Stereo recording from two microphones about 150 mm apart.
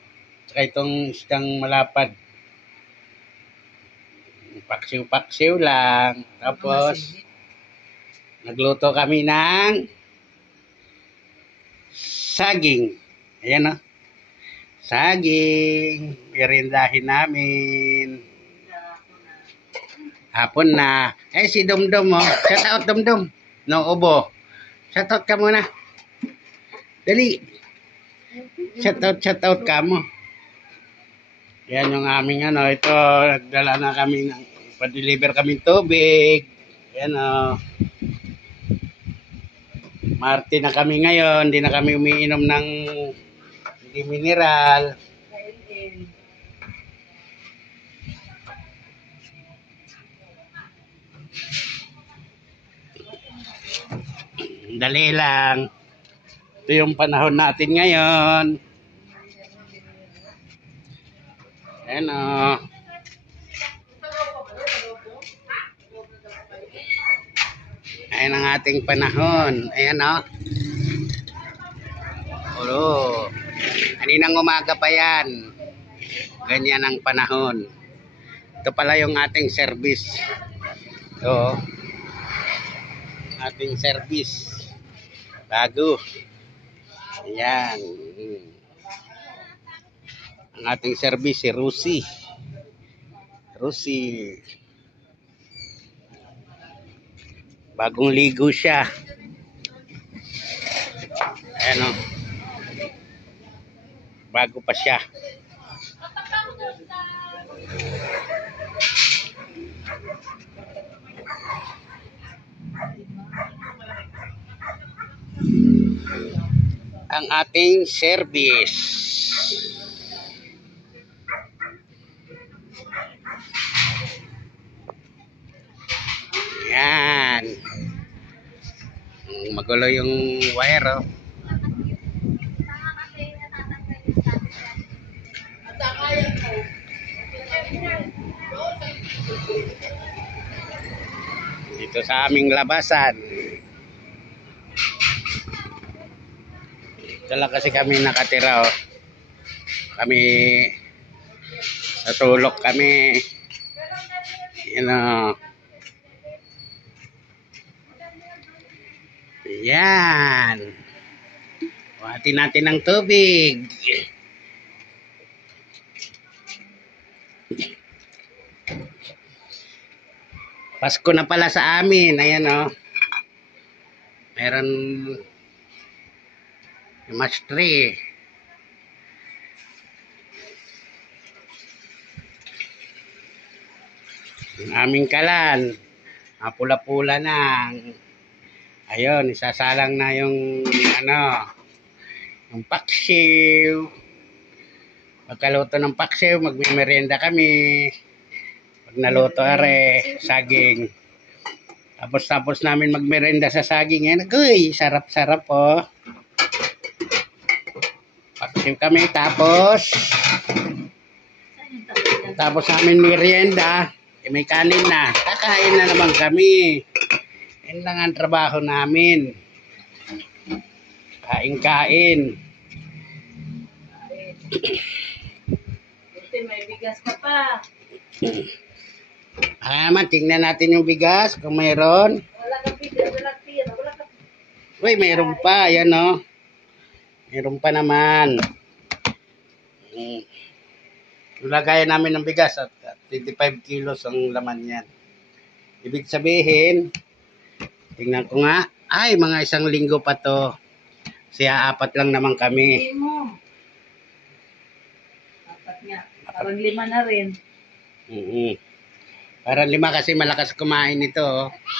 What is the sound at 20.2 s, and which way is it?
Speech, 20° right (ahead or behind).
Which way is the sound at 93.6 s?
5° right (ahead or behind).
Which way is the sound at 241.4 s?
Centre (ahead or behind).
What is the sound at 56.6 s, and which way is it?
A man's voice, 25° right (ahead or behind).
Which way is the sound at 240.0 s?
5° right (ahead or behind).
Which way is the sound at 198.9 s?
15° right (ahead or behind).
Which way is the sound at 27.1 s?
5° right (ahead or behind).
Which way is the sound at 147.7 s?
20° right (ahead or behind).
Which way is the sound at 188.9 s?
15° right (ahead or behind).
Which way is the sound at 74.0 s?
5° right (ahead or behind).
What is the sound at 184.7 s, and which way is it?
Speech, 10° right (ahead or behind).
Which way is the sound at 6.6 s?
15° right (ahead or behind).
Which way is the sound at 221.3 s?
5° right (ahead or behind).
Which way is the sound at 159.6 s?
20° right (ahead or behind).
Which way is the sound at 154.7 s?
15° right (ahead or behind).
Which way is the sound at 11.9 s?
10° right (ahead or behind).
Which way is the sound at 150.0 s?
10° right (ahead or behind).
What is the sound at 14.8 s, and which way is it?
Speech, 5° right (ahead or behind).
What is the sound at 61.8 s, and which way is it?
Speech, 5° right (ahead or behind).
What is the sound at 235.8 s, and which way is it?
Speech, centre (ahead or behind).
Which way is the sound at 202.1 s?
10° right (ahead or behind).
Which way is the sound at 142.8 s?
20° right (ahead or behind).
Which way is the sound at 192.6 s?
10° right (ahead or behind).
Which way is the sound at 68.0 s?
5° right (ahead or behind).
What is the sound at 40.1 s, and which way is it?
Speech, 10° right (ahead or behind).